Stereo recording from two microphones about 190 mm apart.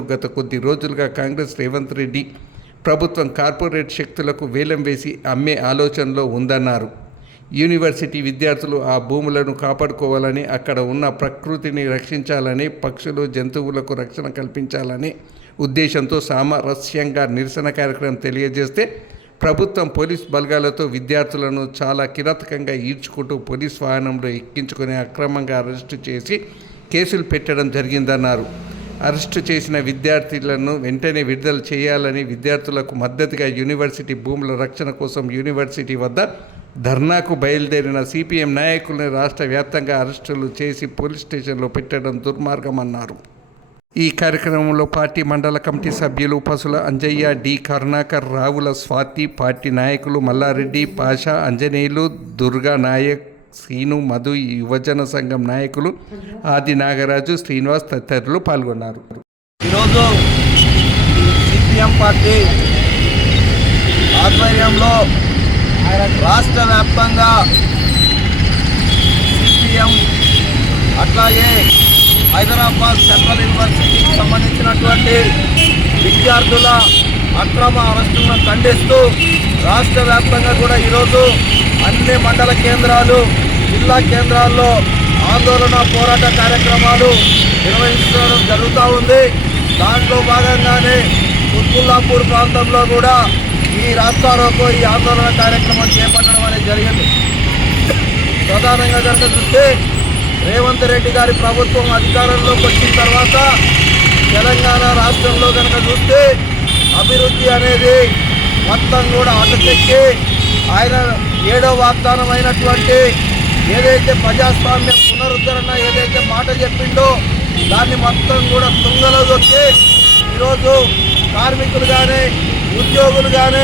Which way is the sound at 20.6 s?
55° right (ahead or behind).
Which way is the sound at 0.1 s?
55° right (ahead or behind).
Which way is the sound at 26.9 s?
55° right (ahead or behind).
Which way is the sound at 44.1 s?
55° right (ahead or behind).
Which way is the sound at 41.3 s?
55° right (ahead or behind).